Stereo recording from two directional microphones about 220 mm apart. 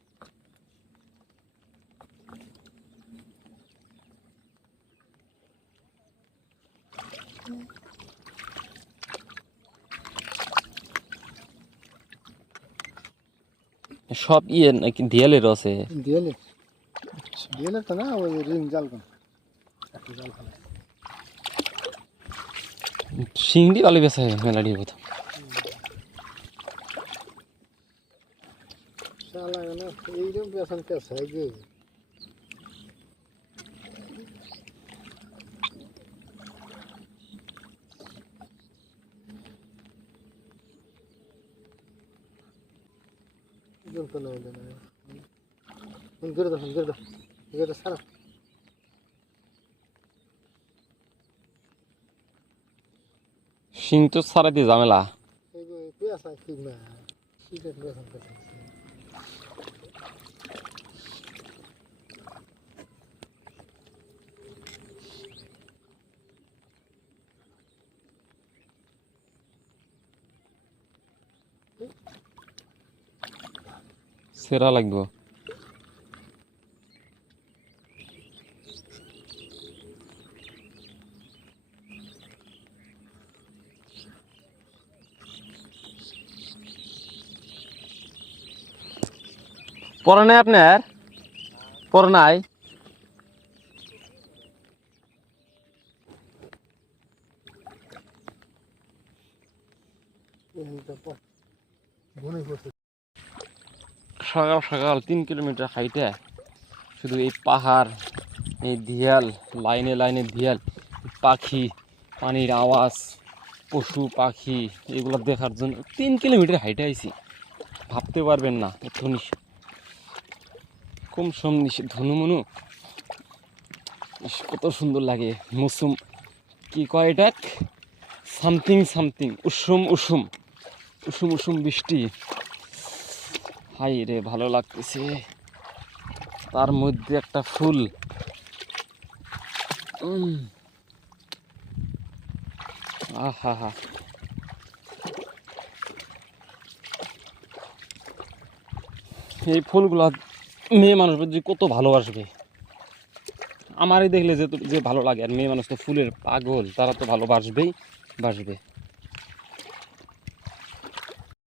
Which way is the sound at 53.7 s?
30° right (ahead or behind).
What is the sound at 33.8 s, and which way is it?
Pour, 45° left (ahead or behind).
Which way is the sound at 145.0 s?
25° left (ahead or behind).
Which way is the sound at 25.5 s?
40° left (ahead or behind).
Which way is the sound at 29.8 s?
15° left (ahead or behind).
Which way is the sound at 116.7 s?
40° right (ahead or behind).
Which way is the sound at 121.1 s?
30° right (ahead or behind).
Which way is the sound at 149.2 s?
20° right (ahead or behind).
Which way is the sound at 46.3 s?
5° right (ahead or behind).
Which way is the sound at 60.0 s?
Centre (ahead or behind).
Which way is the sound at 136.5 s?
20° right (ahead or behind).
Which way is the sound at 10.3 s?
15° left (ahead or behind).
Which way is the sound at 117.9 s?
25° right (ahead or behind).